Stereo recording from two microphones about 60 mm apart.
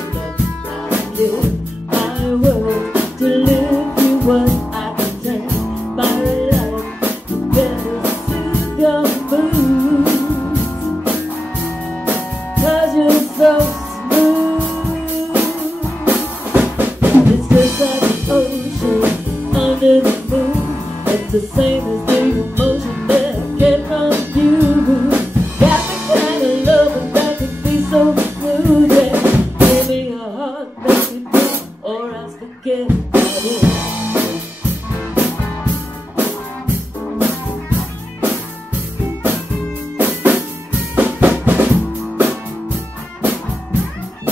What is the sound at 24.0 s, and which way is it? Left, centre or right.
Music, right.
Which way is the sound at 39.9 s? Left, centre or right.
Right.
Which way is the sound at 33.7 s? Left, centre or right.
Right.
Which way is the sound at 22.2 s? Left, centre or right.
Right.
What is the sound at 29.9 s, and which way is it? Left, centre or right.
Music, centre.